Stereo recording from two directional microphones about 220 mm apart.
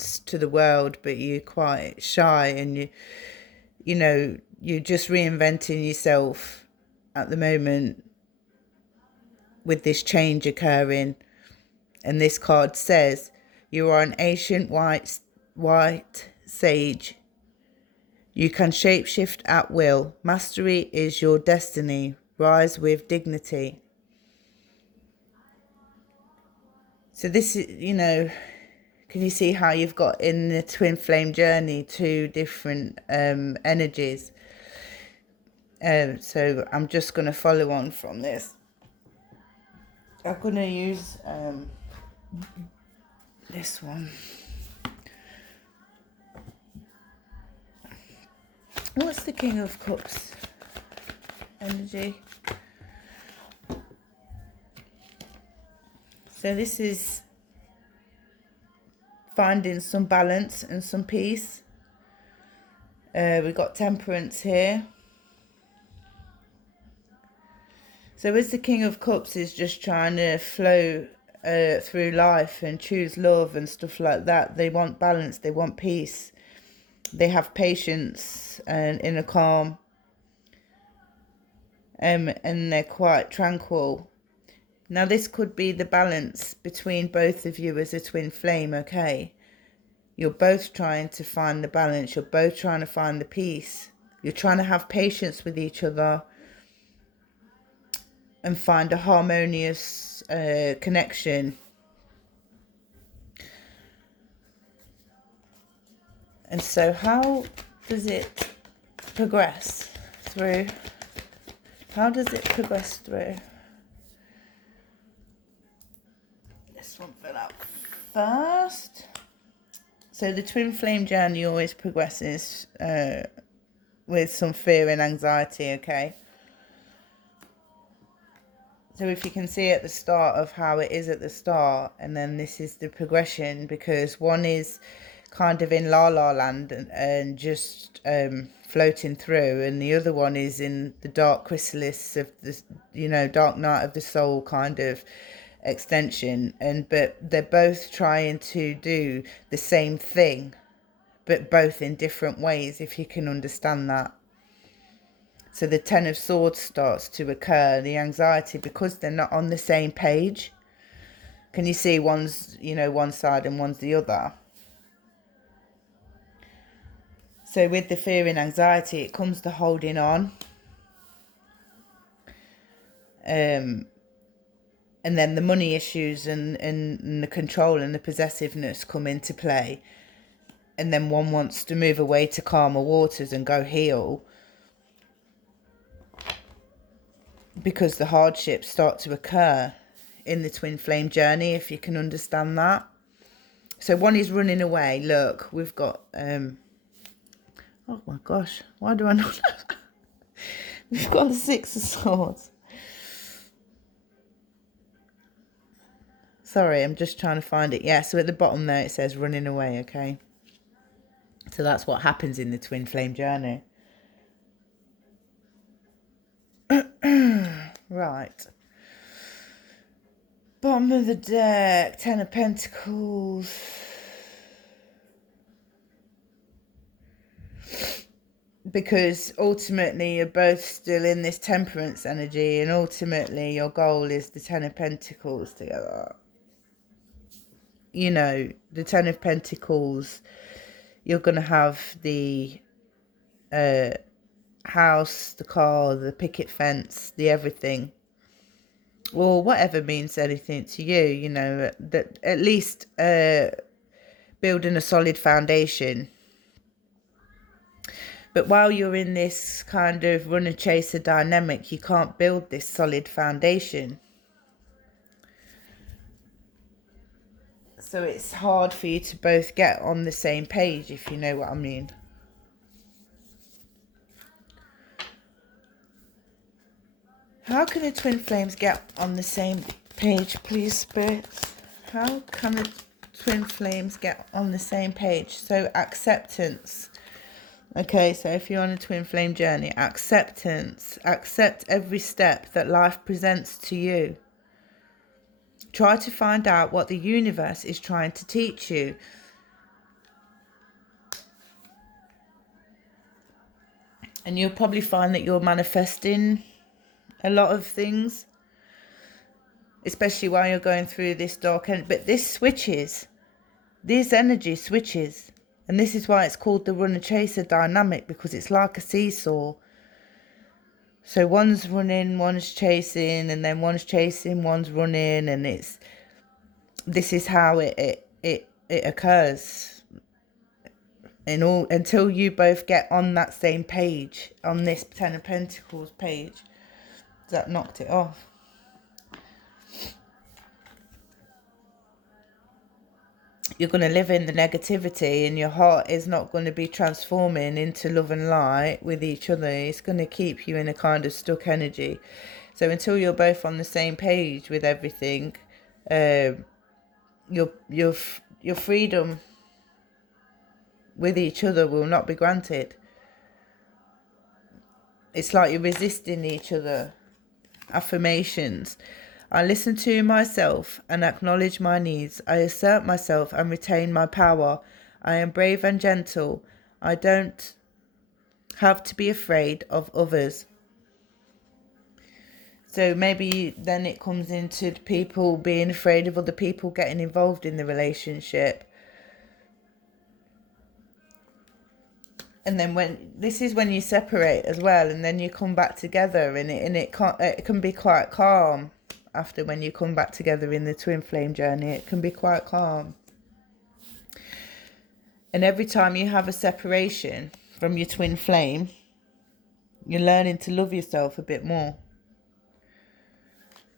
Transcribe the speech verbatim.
to the world, but you're quite shy, and you, you know, you're just reinventing yourself at the moment with this change occurring. And this card says, you are an ancient white, white sage. You can shapeshift at will. Mastery is your destiny. Rise with dignity. So this is, you know, can you see how you've got in the twin flame journey two different um, energies? Um, so I'm just going to follow on from this. I'm going to use um, this one. What's the King of Cups energy? So this is finding some balance and some peace. Uh, we've got Temperance here. So as the King of Cups is just trying to flow uh, through life and choose love and stuff like that, they want balance, they want peace. They have patience and inner calm. Um, and they're quite tranquil. Now this could be the balance between both of you as a twin flame, okay? You're both trying to find the balance. You're both trying to find the peace. You're trying to have patience with each other and find a harmonious uh, connection. And so how does it progress through? How does it progress through? This one fell out first. So the twin flame journey always progresses uh, with some fear and anxiety, okay? So if you can see at the start of how it is at the start, and then this is the progression, because one is kind of in la la land and, and just um, floating through, and the other one is in the dark chrysalis of the, you know, dark night of the soul kind of extension. And but they're both trying to do the same thing, but both in different ways, if you can understand that. So the Ten of Swords starts to occur, the anxiety, because they're not on the same page. Can you see one's, you know, one side and one's the other? So with the fear and anxiety, it comes to holding on. Um, and then the money issues and, and, and the control and the possessiveness come into play. And then one wants to move away to calmer waters and go heal, because the hardships start to occur in the twin flame journey, if you can understand that. So one is running away. Look, we've got... Um, oh my gosh, why do I not... We've got the Six of Swords. Sorry, I'm just trying to find it. Yeah, so at the bottom there it says running away, okay? So that's what happens in the twin flame journey. Right. Bottom of the deck, Ten of Pentacles. Because ultimately you're both still in this Temperance energy, and ultimately your goal is the Ten of Pentacles together. You know, the Ten of Pentacles, you're going to have the uh, house, the car, the picket fence, the everything. Or whatever means anything to you, you know, that at least uh, building a solid foundation. But while you're in this kind of runner-chaser dynamic, you can't build this solid foundation. So it's hard for you to both get on the same page, if you know what I mean. How can the twin flames get on the same page, please, spirits? How can the twin flames get on the same page? So acceptance. Okay, so if you're on a twin flame journey, acceptance. Accept every step that life presents to you. Try to find out what the universe is trying to teach you. And you'll probably find that you're manifesting a lot of things, especially while you're going through this dark end. But this switches. This energy switches. And this is why it's called the runner-chaser dynamic, because it's like a seesaw. So one's running, one's chasing, and then one's chasing, one's running, and it's this is how it it it, it occurs. In all until you both get on that same page, on this Ten of Pentacles page. That knocked it off. You're going to live in the negativity, and your heart is not going to be transforming into love and light with each other. It's going to keep you in a kind of stuck energy. So until you're both on the same page with everything, uh, your your your freedom with each other will not be granted. It's like you're resisting each other. Affirmations. I listen to myself and acknowledge my needs. I assert myself and retain my power. I am brave and gentle. I don't have to be afraid of others. So maybe then it comes into people being afraid of other people getting involved in the relationship. And then when this is when you separate as well, and then you come back together, and it and it can it can be quite calm. After when you come back together in the twin flame journey, it can be quite calm. And every time you have a separation from your twin flame, you're learning to love yourself a bit more.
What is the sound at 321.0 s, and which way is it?
Speech, 45° left (ahead or behind).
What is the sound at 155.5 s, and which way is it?
Speech, 40° left (ahead or behind).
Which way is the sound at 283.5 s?
50° left (ahead or behind).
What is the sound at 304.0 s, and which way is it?
Speech, 40° left (ahead or behind).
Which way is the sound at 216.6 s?
40° left (ahead or behind).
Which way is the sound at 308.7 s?
40° left (ahead or behind).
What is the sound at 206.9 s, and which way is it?
Speech, 40° left (ahead or behind).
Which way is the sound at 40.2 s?
30° left (ahead or behind).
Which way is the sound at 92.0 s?
40° left (ahead or behind).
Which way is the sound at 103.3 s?
45° left (ahead or behind).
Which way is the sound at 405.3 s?
40° left (ahead or behind).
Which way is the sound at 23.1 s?
50° left (ahead or behind).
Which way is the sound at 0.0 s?
50° left (ahead or behind).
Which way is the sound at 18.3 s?
50° left (ahead or behind).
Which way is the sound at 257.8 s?
40° left (ahead or behind).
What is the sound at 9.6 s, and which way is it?
Speech, 50° left (ahead or behind).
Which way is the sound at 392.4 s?
45° left (ahead or behind).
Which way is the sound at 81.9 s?
40° left (ahead or behind).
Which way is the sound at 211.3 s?
45° left (ahead or behind).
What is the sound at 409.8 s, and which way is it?
Speech, 35° left (ahead or behind).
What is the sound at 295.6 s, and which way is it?
Speech, 40° left (ahead or behind).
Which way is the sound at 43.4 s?
30° left (ahead or behind).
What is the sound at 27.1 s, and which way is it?
Speech, 50° left (ahead or behind).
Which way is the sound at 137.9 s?
45° left (ahead or behind).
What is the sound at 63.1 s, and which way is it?
A woman's voice, 35° left (ahead or behind).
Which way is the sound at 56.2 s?
35° left (ahead or behind).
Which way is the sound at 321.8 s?
45° left (ahead or behind).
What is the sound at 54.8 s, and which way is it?
Music, 25° right (ahead or behind).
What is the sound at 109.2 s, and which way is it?
Speech, 45° left (ahead or behind).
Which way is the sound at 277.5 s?
45° left (ahead or behind).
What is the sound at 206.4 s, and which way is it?
Speech, 40° left (ahead or behind).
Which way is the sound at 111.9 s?
45° left (ahead or behind).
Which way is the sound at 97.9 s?
40° left (ahead or behind).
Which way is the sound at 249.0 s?
40° left (ahead or behind).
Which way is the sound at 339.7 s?
45° left (ahead or behind).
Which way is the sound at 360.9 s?
45° left (ahead or behind).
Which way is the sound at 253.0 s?
40° left (ahead or behind).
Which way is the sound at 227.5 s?
45° left (ahead or behind).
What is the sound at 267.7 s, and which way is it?
Speech, 35° left (ahead or behind).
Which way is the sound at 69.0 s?
40° left (ahead or behind).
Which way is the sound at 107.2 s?
25° left (ahead or behind).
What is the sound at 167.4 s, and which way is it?
Speech, 35° left (ahead or behind).